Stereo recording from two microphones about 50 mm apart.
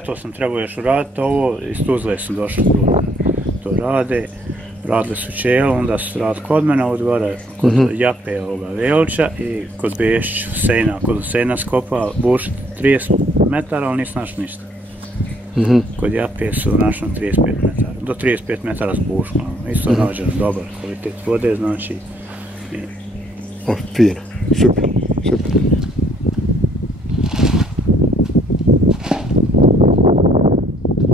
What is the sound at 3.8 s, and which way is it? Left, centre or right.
Speech, right.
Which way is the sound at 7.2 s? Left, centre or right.
Centre.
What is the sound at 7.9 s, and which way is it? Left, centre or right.
Speech, right.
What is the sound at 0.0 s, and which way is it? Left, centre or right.
Speech, right.